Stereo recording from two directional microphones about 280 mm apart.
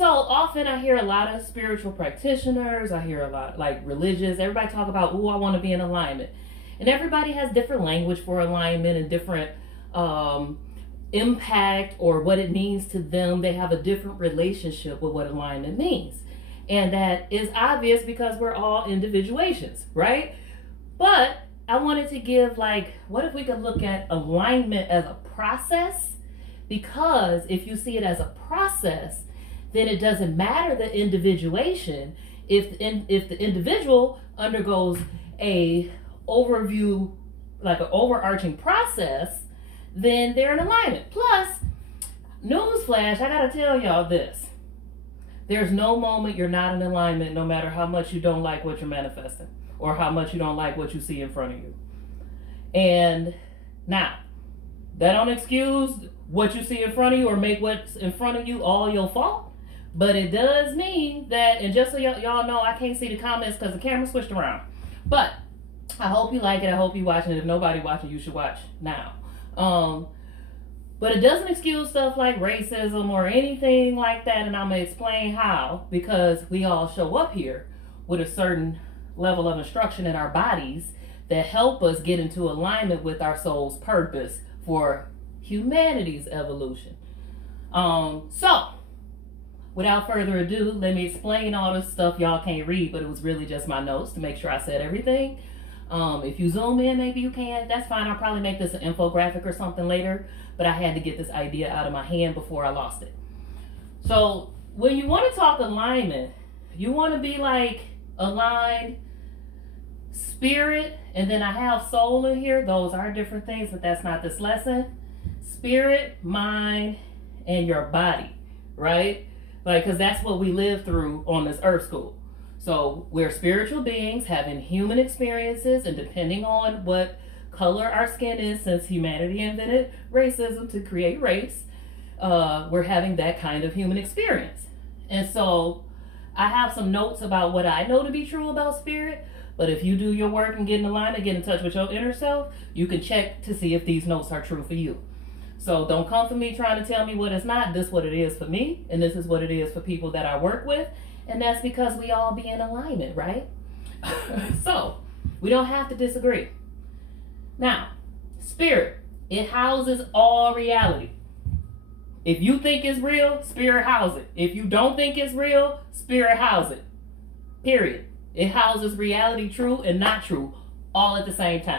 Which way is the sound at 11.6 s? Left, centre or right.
Left.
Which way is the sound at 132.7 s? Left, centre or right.
Left.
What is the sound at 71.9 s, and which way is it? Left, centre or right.
A woman's voice, left.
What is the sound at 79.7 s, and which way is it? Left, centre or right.
A woman's voice, left.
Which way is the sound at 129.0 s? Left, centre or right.
Left.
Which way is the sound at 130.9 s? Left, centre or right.
Left.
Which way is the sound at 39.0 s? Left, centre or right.
Left.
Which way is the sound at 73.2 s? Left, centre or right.
Left.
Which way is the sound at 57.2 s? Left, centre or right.
Left.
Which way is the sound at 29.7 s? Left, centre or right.
Left.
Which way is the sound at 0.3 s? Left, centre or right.
Left.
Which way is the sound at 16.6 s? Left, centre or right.
Left.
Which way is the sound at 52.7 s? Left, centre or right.
Left.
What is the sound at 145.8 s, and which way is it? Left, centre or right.
Speech, left.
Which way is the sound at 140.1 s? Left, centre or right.
Left.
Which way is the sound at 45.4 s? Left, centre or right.
Left.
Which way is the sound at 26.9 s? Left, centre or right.
Left.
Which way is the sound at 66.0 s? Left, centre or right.
Left.